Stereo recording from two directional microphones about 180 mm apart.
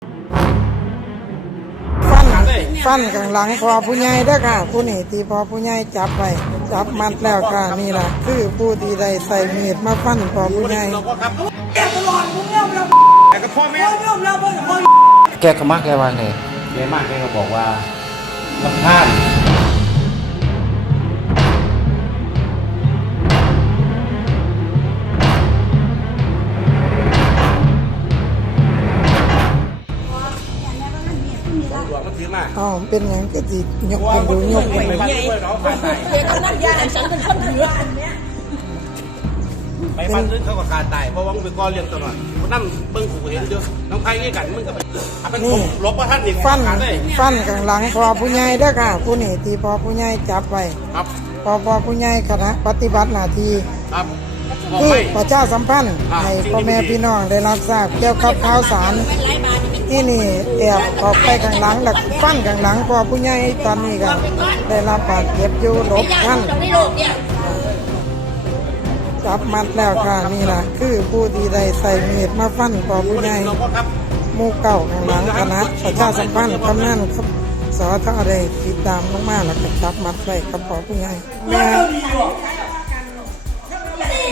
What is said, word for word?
ฟันฟันข้างหลังพอผู้ใหญ่เด้อค่ะผู้นี่ที่พอผู้ใหญ่จับไปจับมัดแล้วค่ะนี่ล่ะคือผู้ที่ได้ใส่มีดมาฟันพอผู้ใหญ่แกตลอดผู้เงี้ยเราแต่กับพ่อแม่แกก็มักแกว่าไงแกมากแกก็บอกว่าลำพานอ๋อเป็นอย่างก็จียกกันดูยกกันไปเด็กนั่งยาฉันเป็นคนถือไปฟันลึกเขาก็ขาดตายเพราะว่ามึงไปก้อนเลี้ยงตลอดมึงนั่งเบิ้งขู่เห็นเยอะน้องไผ่งี้กันมึงกับนี่ลบว่าท่านอีกฟันฟันข้างหลังพอผู้ใหญ่เด้อค่ะผู้นี่ที่พอผู้ใหญ่จับไปครับพอพอผู้ใหญ่คณะปฏิบัติหน้าที่ครับคือประชาสัมพันธ์ให้พ่อแม่พี่น้องได้รับทราบเกี่ยวกับข่าวสารที่นี่แอบออกไปข้างหลังหลักฟันข้างหลังพอผู้ใหญ่ตอนนี้กันได้รับบาดเจ็บอยู่หลบท่านจับมัดแล้วค่ะนี่ล่ะคือผู้ที่ได้ใส่มีดมาฟันพอผู้ใหญ่หมู่เก่าข้างหลังคณะประชาสัมพันธ์กำนันครับสอทอได้ติดตามมากๆแล้วก็จับมัดไปกับพอผู้ใหญ่แม่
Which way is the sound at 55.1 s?
20° right (ahead or behind).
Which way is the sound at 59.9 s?
15° right (ahead or behind).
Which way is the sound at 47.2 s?
5° right (ahead or behind).